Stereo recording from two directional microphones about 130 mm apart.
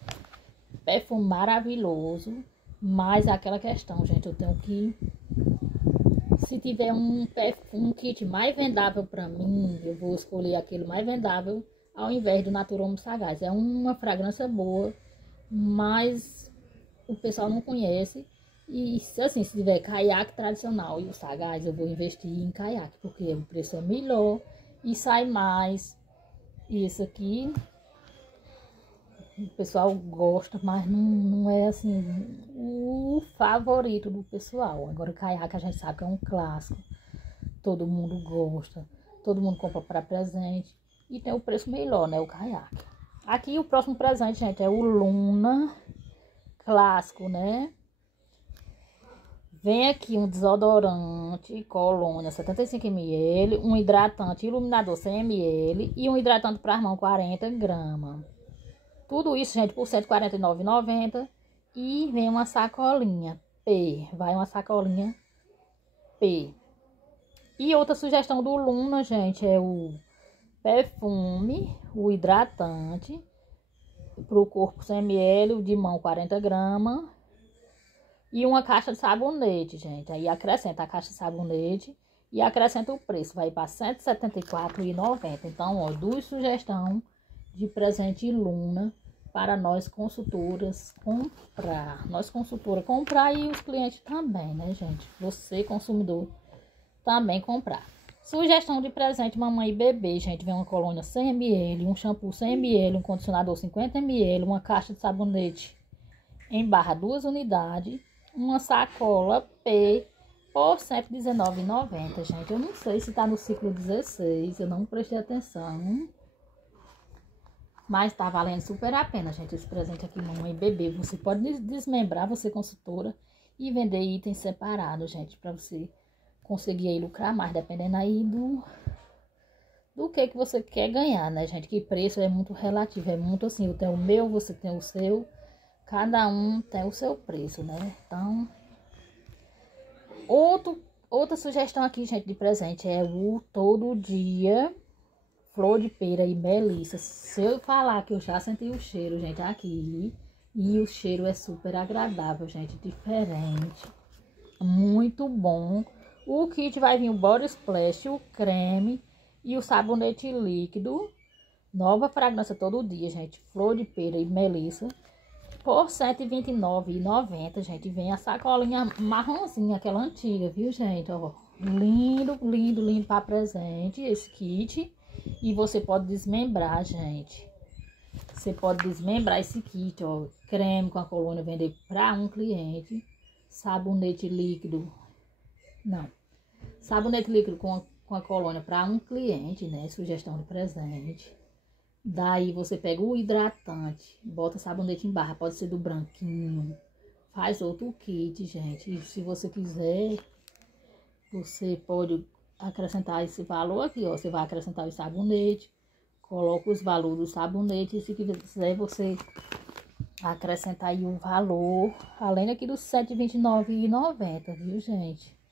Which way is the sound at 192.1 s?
40° left (ahead or behind).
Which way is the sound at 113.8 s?
40° left (ahead or behind).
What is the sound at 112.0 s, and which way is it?
Speech, 35° left (ahead or behind).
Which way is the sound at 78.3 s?
40° left (ahead or behind).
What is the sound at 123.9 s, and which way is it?
A woman's voice, 35° right (ahead or behind).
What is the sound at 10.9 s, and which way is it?
A woman's voice, 40° left (ahead or behind).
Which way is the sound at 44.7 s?
15° left (ahead or behind).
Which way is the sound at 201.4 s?
35° left (ahead or behind).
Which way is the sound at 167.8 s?
30° left (ahead or behind).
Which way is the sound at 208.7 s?
25° left (ahead or behind).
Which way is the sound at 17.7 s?
40° right (ahead or behind).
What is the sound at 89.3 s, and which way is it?
Speech, 55° left (ahead or behind).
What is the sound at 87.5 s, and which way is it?
Speech, 50° left (ahead or behind).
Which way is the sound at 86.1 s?
45° right (ahead or behind).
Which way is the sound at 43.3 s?
25° left (ahead or behind).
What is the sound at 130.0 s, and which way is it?
A woman's voice, 35° left (ahead or behind).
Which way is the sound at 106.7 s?
30° right (ahead or behind).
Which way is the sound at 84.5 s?
5° left (ahead or behind).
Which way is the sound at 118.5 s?
40° left (ahead or behind).